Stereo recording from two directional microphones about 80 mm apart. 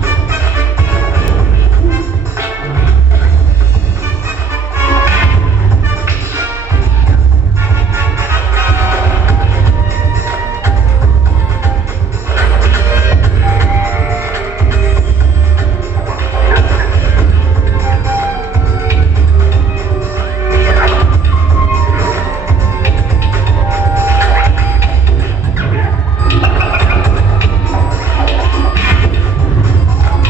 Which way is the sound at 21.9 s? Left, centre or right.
Right.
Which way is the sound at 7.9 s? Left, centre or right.
Right.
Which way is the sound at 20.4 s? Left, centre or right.
Right.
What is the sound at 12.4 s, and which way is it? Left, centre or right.
Music, right.